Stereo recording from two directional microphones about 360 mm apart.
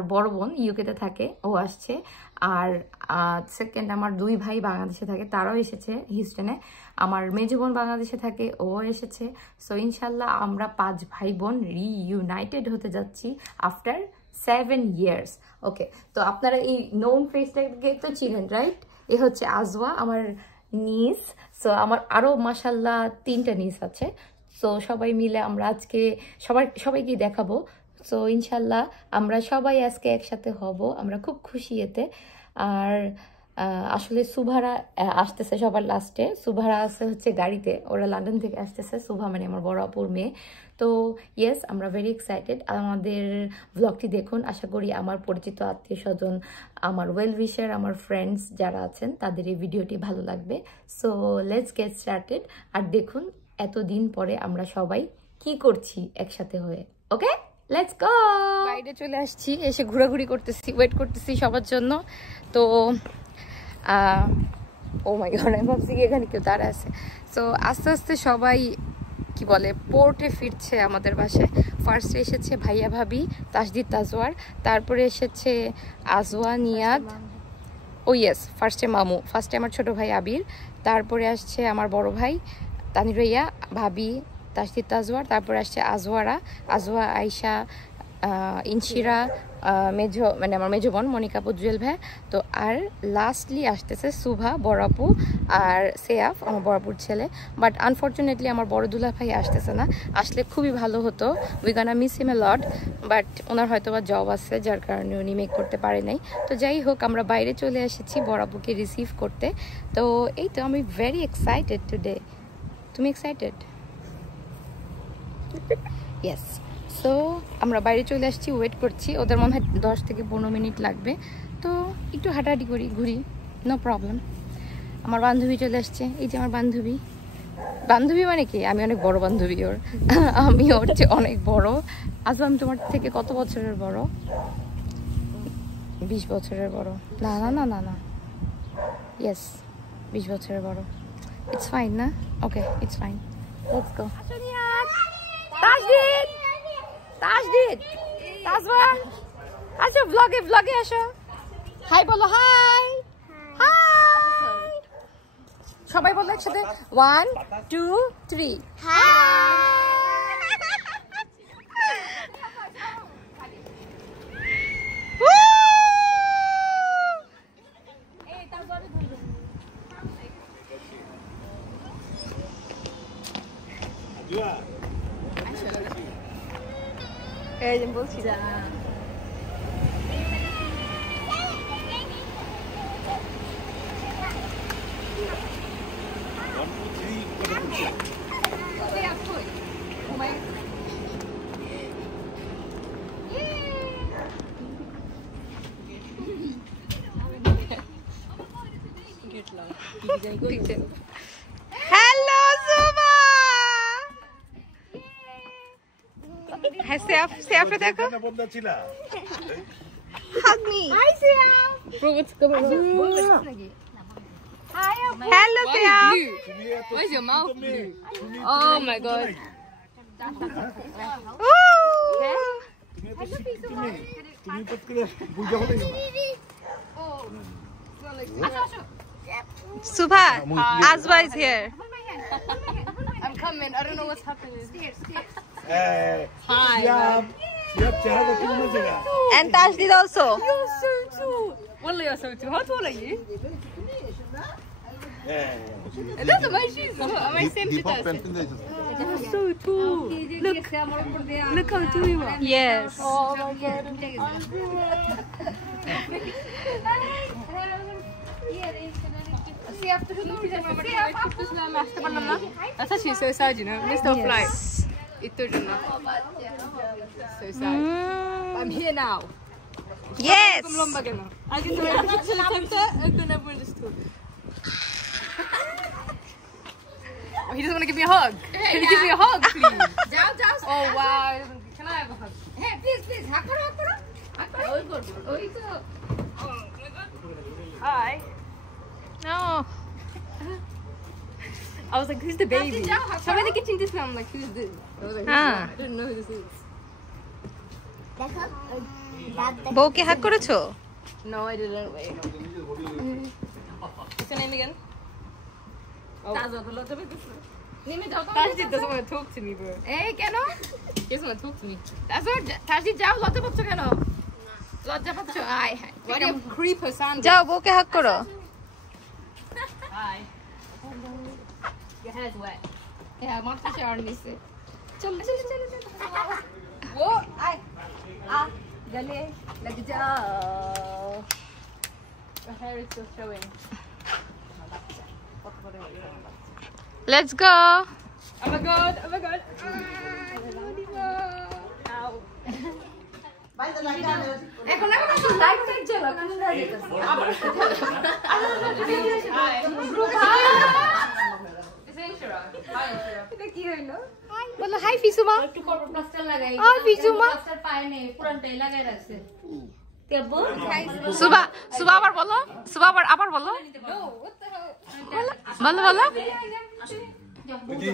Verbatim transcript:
বড় বোন ইউকেতে থাকে, ও আসছে। আর সেকেন্ড আমার দুই ভাই বাংলাদেশে থাকে, তারাও এসেছে হিউস্টনে। আমার মেজো বোন বাংলাদেশে থাকে, ও এসেছে। সো ইনশাল্লাহ আমরা পাঁচ ভাই বোন রিইউনাইটেড হতে যাচ্ছি আফটার সেভেন ইয়ার্স। ওকে, তো আপনারা এই নোন ফেসটাকে তো চিনেন, রাইট? এ হচ্ছে আজওয়া, আমার নিস। সো আমার আরও মাশাল্লাহ তিনটা নিস আছে। সো সবাই মিলে আমরা আজকে সবার সবাইকে দেখাবো। সো ইনশাল্লাহ আমরা সবাই আজকে একসাথে হব, আমরা খুব খুশি এতে। আর আসলে সুভারা আসতেছে সবার লাস্টে। সুভারা আছে হচ্ছে গাড়িতে, ওরা লন্ডন থেকে আসতেছে। সুভা মানে আমার বড় আপুর মেয়ে। তো ইয়েস, আমরা ভেরি এক্সাইটেড। আমাদের ব্লগটি দেখুন, আশা করি আমার পরিচিত আত্মীয় স্বজন, আমার ওয়েল উইশার, আমার ফ্রেন্ডস যারা আছেন তাদের এই ভিডিওটি ভালো লাগবে। So let's get started. আর দেখুন এতদিন পরে আমরা সবাই কি করছি একসাথে হয়ে। ওকে, লেটস গো। বাইরে চলে আসছি, এসে ঘোরাঘুরি করতেছি, ওয়েট করতেছি সবার জন্য। তো ও মাই গড, আমি ভাবছি কি এখানে কেউ দাঁড়া আছে। সো আস্তে আস্তে সবাই কি বলে পোর্টে ফিরছে আমাদের বাসায়। ফার্স্টে এসেছে ভাইয়া ভাবি, তাসদিদ তাজওয়ার, তারপরে এসেছে আজওয়া নিয়াদ, ও ইয়েস ফার্স্টে মামু, ফার্স্টে আমার ছোট ভাই আবির, তারপরে আসছে আমার বড় ভাই তানির ভাইয়া, ভাবি তাসদিদ তাজওয়ার, তারপরে আসছে আজওয়ারা, আজওয়া, আয়শা, ইনশিরা, মেজো মানে আমার মেজো বোন মনিকা, জুয়েল ভাই। তো আর লাস্টলি আসতেছে সুভা, বড়াপু, আর সেয়াফ আমার বড়াপুর ছেলে। বাট আনফর্চুনেটলি আমার বড় দুলা ভাই আসতেছে না, আসলে খুবই ভালো হতো। We Gaana miss him A lot, but ওনার হয়তো বা জব আছে যার কারণে উনি মেক করতে পারে নাই। তো যাই হোক, আমরা বাইরে চলে এসেছি বড়াপুকে রিসিভ করতে। তো এই তো আমি ভেরি এক্সাইটেড টুডে। তুমি এক্সাইটেড? ইয়েস। সো আমরা বাইরে চলে আসছি, ওয়েট করছি। ওদের মনে হয় দশ থেকে পনেরো মিনিট লাগবে। তো একটু হাঁটাহাঁটি করি, ঘুরি, নো প্রবলেম। আমার বান্ধবী চলে আসছে, এই যে আমার বান্ধবী। বান্ধবী মানে কি, আমি অনেক বড় বান্ধবী ওর, আমি ওর চেয়ে অনেক বড়। আসলে আমি তোমার থেকে কত বছরের বড়? বিশ বছরের বড়। না না না না না ইয়েস, বিশ বছরের বড়। ইটস ফাইন না? ওকে, ইটস ফাইন, লেটস গো। তাসদিদ, তাসদিদ, তাজওয়া, আসো ব্লগে, ব্লগে আসো। হাই বলো, হাই হাই। সবাই বলো একসাথে, ওয়ান টু থ্রি, এই যে বলছি না। हेलो सुमा, है सेफ सेफ देखो hug me. Hi Seaf. Bro, what's going on? Hi. Hello Seaf. Why is your mouth blue? Oh my god. Subha, Azwa is here. I'm coming. I don't know what's happening. Stairs, stairs. Hi. And Tashdid also. You're so tall. Well, you're so tall. How tall are you? Those are my shoes. Am I same to us? You're so tall. Look. Look how tall you are. Yes. Oh my god. See, after the movie, that's actually so sad, you know. Missed our flight. So sad. Mm. I'm here now. Yes. I can do it and then everyone just talk. Oh, he doesn't want to give me a hug. Hey, can you yeah. give me a hug, please? Oh wow. Can I have a hug? Hey, please, please. Hug karo, hug karo. Hug karo. Oh, good. Oh, it's a... Oh my god. Hi. No. I was like, who's the baby? Somebody kitchen this now. I'm like, who's this? I was like, ah. I don't know who this is. Bo ke hug korecho? No, I didn't. Wait. What's your name again? Oh. Tashdid doesn't want to talk to me, bro. Hey, keno? He doesn't want to talk to me. That's what Tashdid jao lotta bachcho keno? Lotta bachcho. Hi, hi. Why do you creep her sandals? Jao, bo ke hug koro. Hi. Your hair's wet. Yeah, I'm after shower on this. Chalo, chalo, chalo, chalo. Whoa, ay. Ah, gale, lag jao. Your hair is still showing. Let's go. Oh my god, oh my god. Ow. এখন একটা তো light tight জ্বালা কোন লাগে আবার Hi, এটা কি হইলো? বলো হাই ফিসুমা। একটু কর্পোরেট প্লাস্টার লাগাই। হাই ফিসুমা। প্লাস্টার পায় নাই, পুরানটাই লাগাই রাখছে। কেবো সুবা, সুবা আবার বলো। সুবা আবার আবার বলো। বলো বলো।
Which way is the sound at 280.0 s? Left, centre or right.
Right.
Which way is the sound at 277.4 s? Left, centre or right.
Centre.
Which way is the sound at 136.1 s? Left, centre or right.
Centre.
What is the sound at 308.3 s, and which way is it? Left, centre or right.
A woman's voice, centre.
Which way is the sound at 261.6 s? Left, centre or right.
Centre.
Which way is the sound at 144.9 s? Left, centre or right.
Centre.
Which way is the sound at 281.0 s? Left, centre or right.
Centre.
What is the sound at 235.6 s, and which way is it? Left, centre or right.
Speech, left.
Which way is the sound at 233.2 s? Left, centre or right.
Centre.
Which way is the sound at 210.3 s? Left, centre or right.
Centre.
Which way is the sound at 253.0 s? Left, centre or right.
Centre.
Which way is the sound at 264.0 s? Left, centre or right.
Centre.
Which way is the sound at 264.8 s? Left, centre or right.
Centre.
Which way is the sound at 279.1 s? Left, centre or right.
Centre.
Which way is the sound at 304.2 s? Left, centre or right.
Centre.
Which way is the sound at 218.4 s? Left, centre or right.
Centre.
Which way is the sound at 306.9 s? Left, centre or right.
Centre.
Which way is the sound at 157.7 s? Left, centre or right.
Centre.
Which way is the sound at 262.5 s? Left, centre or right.
Centre.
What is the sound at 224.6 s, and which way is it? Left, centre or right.
Speech, centre.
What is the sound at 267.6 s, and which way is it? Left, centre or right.
A woman's voice, centre.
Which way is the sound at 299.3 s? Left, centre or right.
Centre.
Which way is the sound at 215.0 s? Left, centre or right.
Centre.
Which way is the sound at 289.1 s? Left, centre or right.
Centre.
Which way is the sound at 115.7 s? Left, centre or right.
Centre.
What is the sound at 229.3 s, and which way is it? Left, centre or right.
A woman's voice, centre.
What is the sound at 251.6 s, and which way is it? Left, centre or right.
Speech, centre.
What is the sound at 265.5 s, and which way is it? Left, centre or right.
Speech, left.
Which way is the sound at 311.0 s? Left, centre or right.
Centre.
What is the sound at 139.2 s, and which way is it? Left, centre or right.
A woman's voice, centre.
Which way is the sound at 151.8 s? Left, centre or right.
Centre.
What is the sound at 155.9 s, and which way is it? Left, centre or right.
A woman's voice, centre.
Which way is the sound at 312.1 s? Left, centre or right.
Centre.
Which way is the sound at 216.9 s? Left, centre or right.
Right.